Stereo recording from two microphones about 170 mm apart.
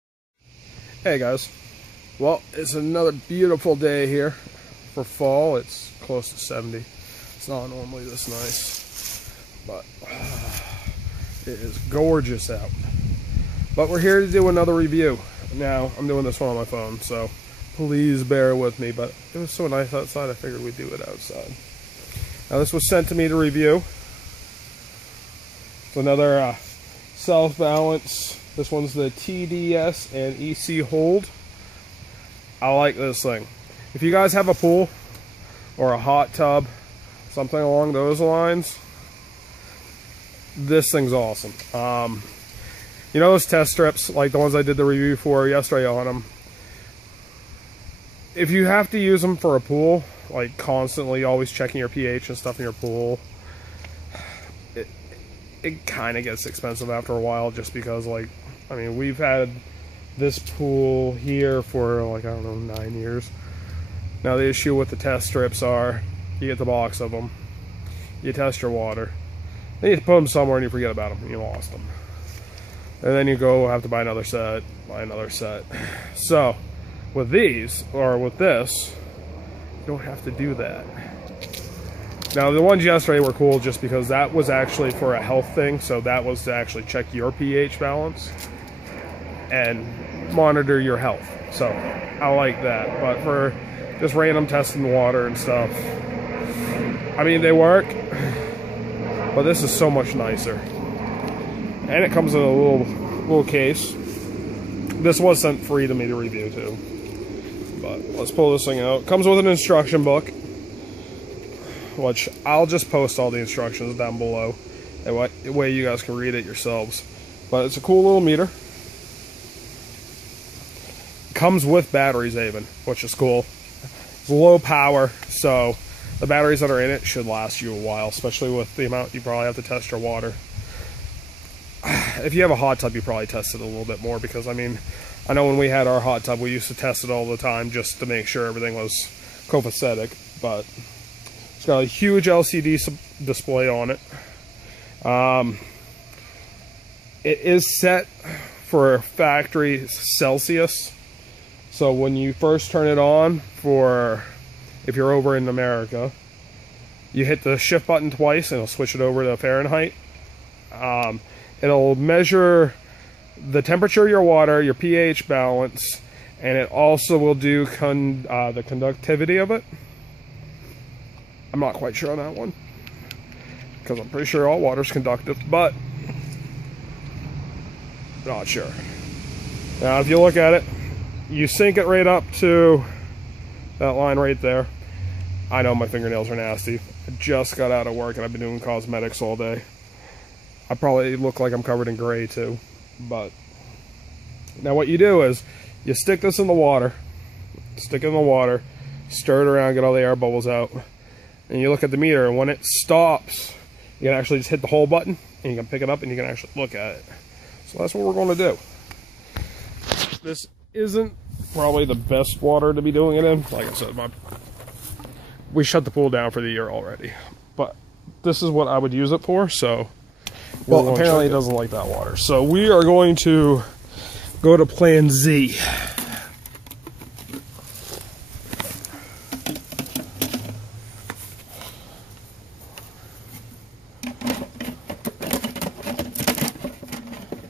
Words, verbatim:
Hey guys, well, it's another beautiful day here for fall. It's close to seventy. It's not normally this nice, but uh, it is gorgeous out. But we're here to do another review. Now, I'm doing this one on my phone, so please bear with me, but it was so nice outside, I figured we'd do it outside. Now, this was sent to me to review. It's another uh, self-balance. This one's the T D S and E C Hold. I like this thing. If you guys have a pool or a hot tub, something along those lines, this thing's awesome. Um, you know those test strips, like the ones I did the review for yesterday on them? If you have to use them for a pool, like constantly always checking your pH and stuff in your pool, it, it kind of gets expensive after a while, just because, like, I mean, we've had this pool here for, like, I don't know, nine years. Now, the issue with the test strips are, you get the box of them, you test your water, then you put them somewhere and you forget about them, and you lost them. And then you go have to buy another set, buy another set. So, with these, or with this, you don't have to do that. Now, the ones yesterday were cool just because that was actually for a health thing, so that was to actually check your pH balance and monitor your health. So I like that. But for just random testing water and stuff, I mean, they work, but this is so much nicer. And it comes in a little little case. This was sent free to me to review too. But let's pull this thing out. It comes with an instruction book, which I'll just post all the instructions down below. That way you guys can read it yourselves. But it's a cool little meter. Comes with batteries even, which is cool. It's low power, so the batteries that are in it should last you a while, especially with the amount you probably have to test your water. If you have a hot tub, you probably test it a little bit more, because, I mean, I know when we had our hot tub, we used to test it all the time just to make sure everything was copacetic, but it's got a huge L C D display on it. Um, it is set for factory Celsius. So when you first turn it on, for if you're over in America, you hit the shift button twice and it'll switch it over to Fahrenheit. Um, it'll measure the temperature of your water, your pH balance, and it also will do con uh, the conductivity of it. I'm not quite sure on that one, because I'm pretty sure all water's conductive, but not sure. Now, if you look at it, you sync it right up to that line right there. I know my fingernails are nasty. I just got out of work and I've been doing cosmetics all day. I probably look like I'm covered in gray too. But now what you do is you stick this in the water, stick it in the water, stir it around, get all the air bubbles out, and you look at the meter, and when it stops, you can actually just hit the hold button and you can pick it up and you can actually look at it. So that's what we're going to do. This isn't probably the best water to be doing it in. Like I said, my, we shut the pool down for the year already, but this is what I would use it for. So, well, apparently it doesn't like that water. So we are going to go to plan Z.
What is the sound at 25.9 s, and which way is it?
Speech, 20° left (ahead or behind).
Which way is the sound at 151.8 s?
20° left (ahead or behind).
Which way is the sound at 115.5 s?
5° left (ahead or behind).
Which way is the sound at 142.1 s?
Centre (ahead or behind).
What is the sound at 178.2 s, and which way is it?
Speech, 10° left (ahead or behind).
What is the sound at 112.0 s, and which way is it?
Speech, 5° left (ahead or behind).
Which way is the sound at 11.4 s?
5° left (ahead or behind).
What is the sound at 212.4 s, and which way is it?
Speech, 20° right (ahead or behind).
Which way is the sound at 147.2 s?
15° left (ahead or behind).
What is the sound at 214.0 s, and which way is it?
Speech, 90° right.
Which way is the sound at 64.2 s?
10° left (ahead or behind).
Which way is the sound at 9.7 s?
10° left (ahead or behind).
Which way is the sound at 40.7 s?
5° left (ahead or behind).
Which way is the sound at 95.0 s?
10° left (ahead or behind).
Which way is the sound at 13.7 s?
5° left (ahead or behind).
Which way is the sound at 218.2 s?
15° left (ahead or behind).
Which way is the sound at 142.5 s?
5° left (ahead or behind).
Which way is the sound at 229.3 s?
45° left (ahead or behind).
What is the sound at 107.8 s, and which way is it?
Speech, 10° left (ahead or behind).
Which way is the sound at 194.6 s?
15° left (ahead or behind).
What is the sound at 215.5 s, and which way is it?
Speech, centre (ahead or behind).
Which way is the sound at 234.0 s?
60° left (ahead or behind).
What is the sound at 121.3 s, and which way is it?
Speech, 5° left (ahead or behind).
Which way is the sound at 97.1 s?
10° left (ahead or behind).